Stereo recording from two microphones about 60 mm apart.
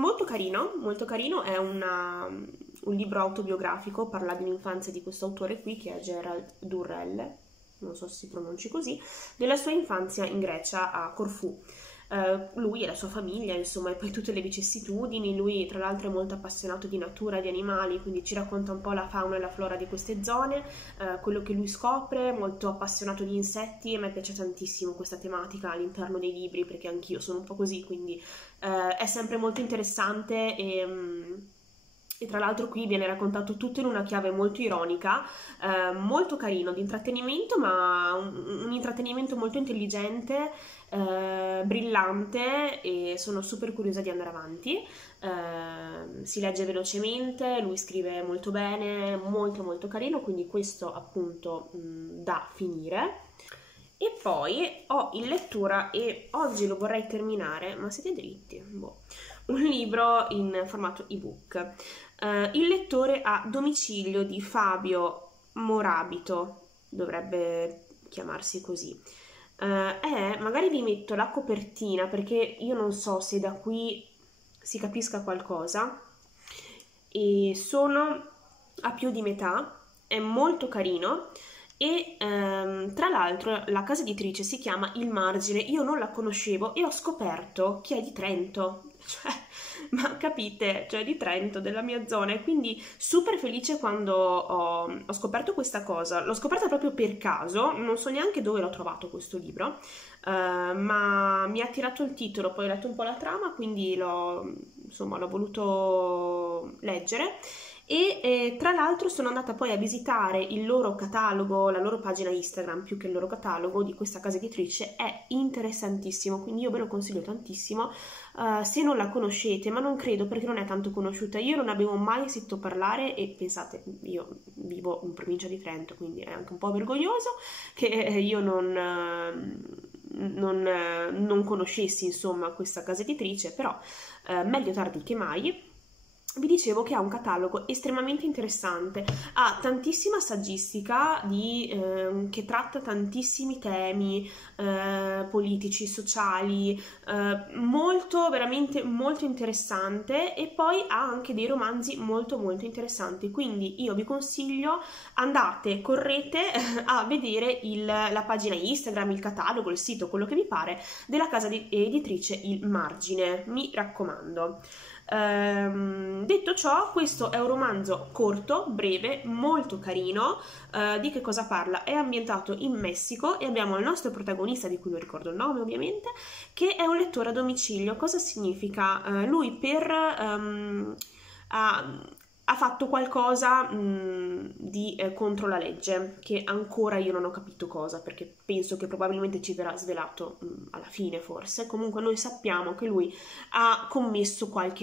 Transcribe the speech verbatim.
Molto carino, molto carino, è una, un libro autobiografico, parla dell'infanzia di questo autore qui, che è Gerald Durrell, non so se si pronunci così, della sua infanzia in Grecia, a Corfù. Uh, lui e la sua famiglia, insomma, e poi tutte le vicissitudini. Lui tra l'altro è molto appassionato di natura, di animali, quindi ci racconta un po' la fauna e la flora di queste zone, uh, quello che lui scopre, molto appassionato di insetti, e a me piace tantissimo questa tematica all'interno dei libri, perché anch'io sono un po' così, quindi uh, è sempre molto interessante e... Um, E tra l'altro qui viene raccontato tutto in una chiave molto ironica, eh, molto carino, di intrattenimento, ma un, un intrattenimento molto intelligente, eh, brillante, e sono super curiosa di andare avanti. Eh, si legge velocemente, lui scrive molto bene, molto molto carino, quindi questo appunto mh, da finire. E poi ho in lettura, e oggi lo vorrei terminare, ma siete dritti, boh, un libro in formato ebook. Uh, Il lettore a domicilio di Fabio Morabito, dovrebbe chiamarsi così. Uh, è, magari vi metto la copertina, perché io non so se da qui si capisca qualcosa, e sono a più di metà, è molto carino. E ehm, tra l'altro la casa editrice si chiama Il Margine, io non la conoscevo e ho scoperto che è di Trento, cioè, ma capite, cioè di Trento, della mia zona, e quindi super felice quando ho, ho scoperto questa cosa. L'ho scoperta proprio per caso, non so neanche dove l'ho trovato questo libro, uh, ma mi ha attirato il titolo, poi ho letto un po' la trama, quindi l'ho, insomma, l'ho voluto leggere. E eh, tra l'altro sono andata poi a visitare il loro catalogo, la loro pagina Instagram, più che il loro catalogo di questa casa editrice. È interessantissimo, quindi io ve lo consiglio tantissimo uh, se non la conoscete, ma non credo, perché non è tanto conosciuta. Io non avevo mai sentito parlare, e pensate, io vivo in provincia di Trento, quindi è anche un po' vergognoso che io non... Uh, Non, non conoscessi insomma questa casa editrice, però uh, meglio tardi che mai. Vi dicevo che ha un catalogo estremamente interessante, ha tantissima saggistica di, eh, che tratta tantissimi temi eh, politici, sociali, eh, molto, veramente molto interessante, e poi ha anche dei romanzi molto molto interessanti, quindi io vi consiglio, andate, correte a vedere il, la pagina Instagram, il catalogo, il sito, quello che vi pare, della casa editrice Il Margine, mi raccomando. Um, detto ciò, questo è un romanzo corto, breve, molto carino. Uh, di che cosa parla? È ambientato in Messico e abbiamo il nostro protagonista, di cui non ricordo il nome ovviamente, che è un lettore a domicilio. Cosa significa? Uh, lui per... Um, ha, ha fatto qualcosa mh, di eh, contro la legge, che ancora io non ho capito cosa, perché penso che probabilmente ci verrà svelato mh, alla fine forse. Comunque noi sappiamo che lui ha commesso qualche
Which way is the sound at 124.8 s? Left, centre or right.
Right.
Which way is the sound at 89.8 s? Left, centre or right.
Centre.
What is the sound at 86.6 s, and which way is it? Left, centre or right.
Speech, right.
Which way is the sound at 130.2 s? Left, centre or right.
Right.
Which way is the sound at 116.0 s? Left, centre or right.
Centre.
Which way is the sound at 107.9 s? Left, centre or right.
Centre.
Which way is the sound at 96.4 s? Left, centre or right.
Right.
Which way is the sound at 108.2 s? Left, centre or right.
Centre.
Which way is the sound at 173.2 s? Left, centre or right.
Centre.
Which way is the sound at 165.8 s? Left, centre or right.
Right.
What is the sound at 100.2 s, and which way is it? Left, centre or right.
Speech, centre.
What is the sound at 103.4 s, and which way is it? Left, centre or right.
Speech, centre.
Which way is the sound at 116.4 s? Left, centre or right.
Right.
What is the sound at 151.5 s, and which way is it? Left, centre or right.
A woman's voice, centre.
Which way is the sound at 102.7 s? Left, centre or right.
Right.